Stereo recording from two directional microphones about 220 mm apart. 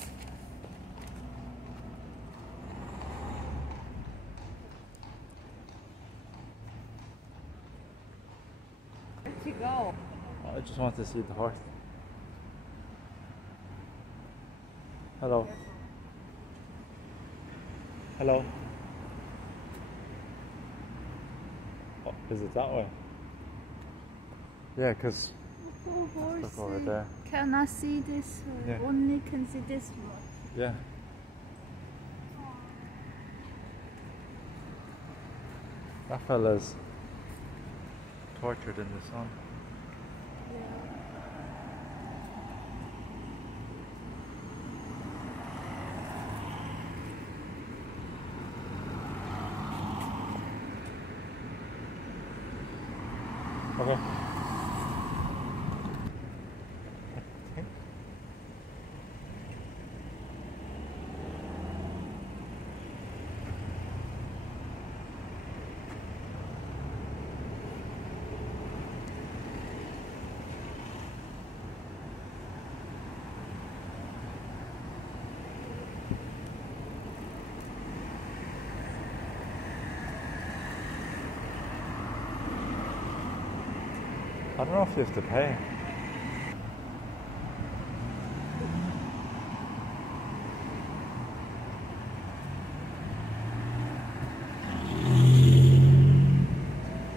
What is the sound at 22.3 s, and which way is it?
Speech, 30° left (ahead or behind).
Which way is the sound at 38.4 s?
Centre (ahead or behind).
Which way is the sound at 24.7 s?
15° left (ahead or behind).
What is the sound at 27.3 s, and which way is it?
A woman's voice, 45° right (ahead or behind).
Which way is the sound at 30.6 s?
20° left (ahead or behind).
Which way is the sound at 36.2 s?
20° left (ahead or behind).